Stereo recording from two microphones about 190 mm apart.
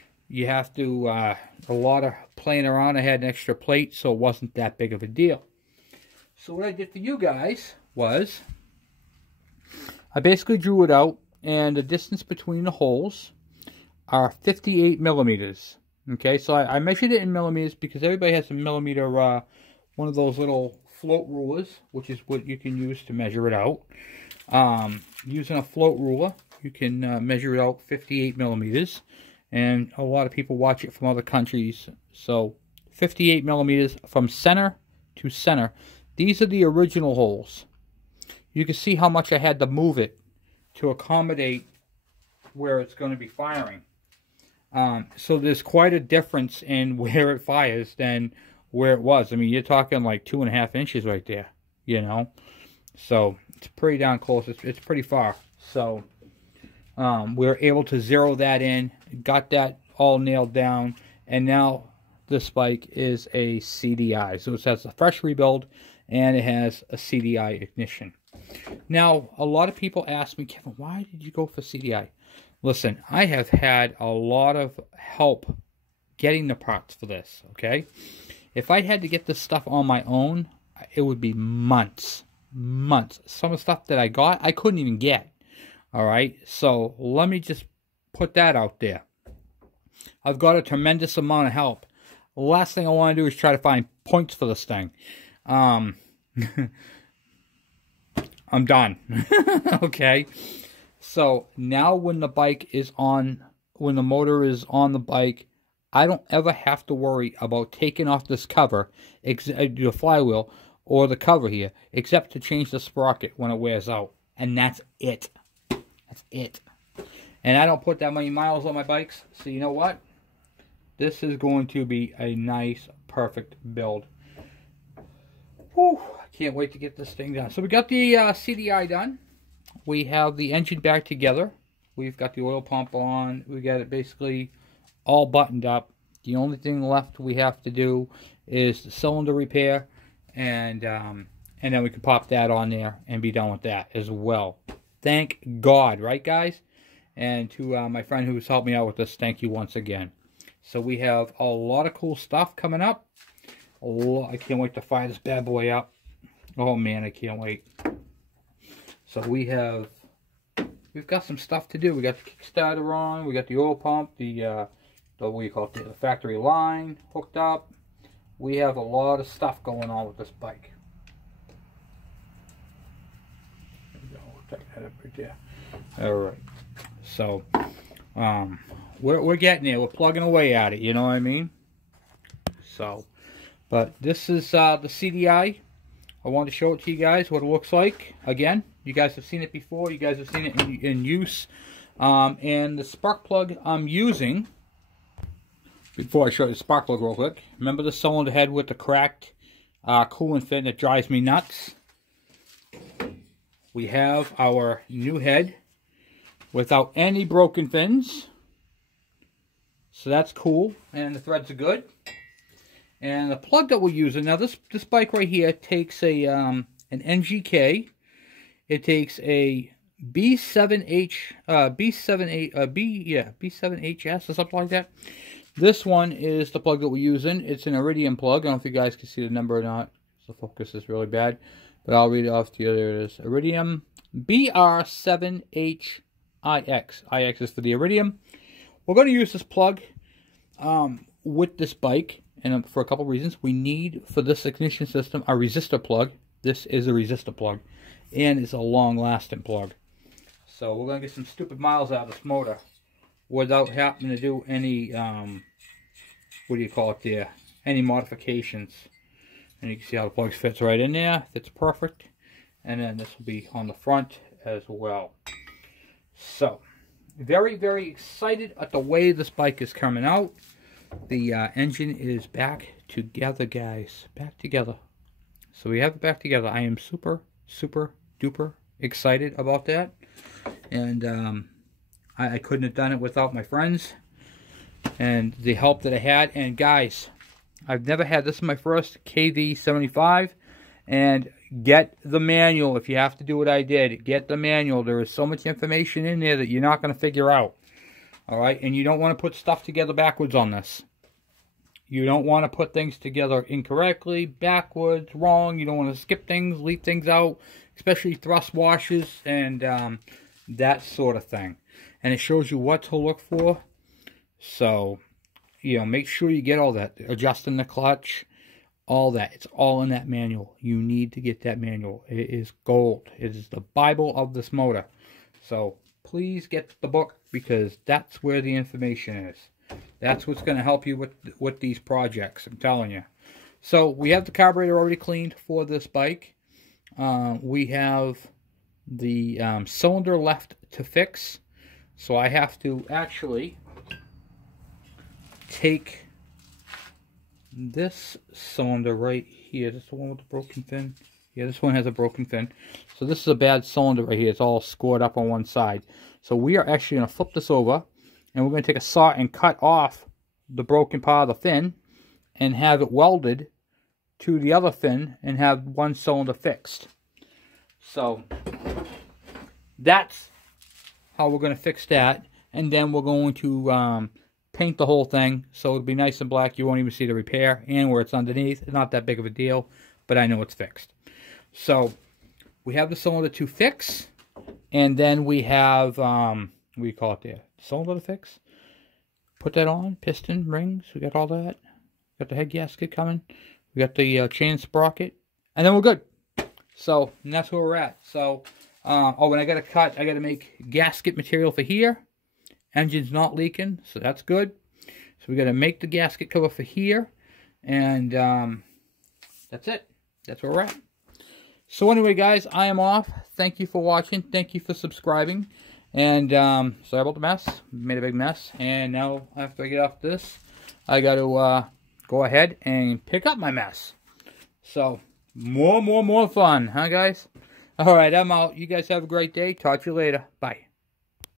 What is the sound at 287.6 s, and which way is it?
Speech, centre (ahead or behind).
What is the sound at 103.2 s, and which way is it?
Speech, 10° left (ahead or behind).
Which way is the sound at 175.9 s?
35° left (ahead or behind).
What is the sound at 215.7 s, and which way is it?
Speech, 55° left (ahead or behind).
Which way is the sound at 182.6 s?
15° left (ahead or behind).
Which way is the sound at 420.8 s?
25° left (ahead or behind).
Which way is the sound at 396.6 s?
20° left (ahead or behind).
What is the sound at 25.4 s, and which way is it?
Speech, 45° left (ahead or behind).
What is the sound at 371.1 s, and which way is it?
Speech, 55° left (ahead or behind).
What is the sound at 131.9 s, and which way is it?
Speech, 50° left (ahead or behind).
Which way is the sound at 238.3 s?
45° left (ahead or behind).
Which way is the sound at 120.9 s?
45° left (ahead or behind).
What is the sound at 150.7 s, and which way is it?
Speech, 50° left (ahead or behind).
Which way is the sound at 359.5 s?
15° left (ahead or behind).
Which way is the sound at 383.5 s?
50° left (ahead or behind).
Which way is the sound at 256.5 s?
50° left (ahead or behind).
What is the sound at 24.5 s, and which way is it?
Speech, 45° left (ahead or behind).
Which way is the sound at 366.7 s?
25° left (ahead or behind).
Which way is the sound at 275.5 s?
50° left (ahead or behind).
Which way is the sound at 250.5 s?
60° left (ahead or behind).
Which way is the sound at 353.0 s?
25° left (ahead or behind).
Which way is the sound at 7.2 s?
55° left (ahead or behind).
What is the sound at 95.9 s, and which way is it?
Speech, 50° left (ahead or behind).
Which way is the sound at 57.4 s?
45° left (ahead or behind).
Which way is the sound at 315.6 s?
45° left (ahead or behind).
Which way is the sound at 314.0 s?
45° left (ahead or behind).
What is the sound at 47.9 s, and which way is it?
Speech, 45° left (ahead or behind).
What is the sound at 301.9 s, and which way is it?
Speech, 40° left (ahead or behind).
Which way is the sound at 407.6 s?
50° left (ahead or behind).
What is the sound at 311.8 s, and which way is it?
Speech, 50° left (ahead or behind).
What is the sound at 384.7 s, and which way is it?
Speech, 25° left (ahead or behind).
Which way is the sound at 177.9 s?
50° left (ahead or behind).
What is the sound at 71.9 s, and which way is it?
Speech, 35° left (ahead or behind).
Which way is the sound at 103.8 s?
25° left (ahead or behind).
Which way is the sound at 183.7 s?
40° left (ahead or behind).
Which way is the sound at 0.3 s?
40° left (ahead or behind).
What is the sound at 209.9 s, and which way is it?
Speech, 35° left (ahead or behind).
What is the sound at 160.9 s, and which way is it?
Speech, 55° left (ahead or behind).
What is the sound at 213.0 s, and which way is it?
Speech, 55° left (ahead or behind).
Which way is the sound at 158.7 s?
50° left (ahead or behind).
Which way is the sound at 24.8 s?
30° left (ahead or behind).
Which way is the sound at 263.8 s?
40° left (ahead or behind).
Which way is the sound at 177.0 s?
55° left (ahead or behind).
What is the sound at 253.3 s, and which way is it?
Speech, 60° left (ahead or behind).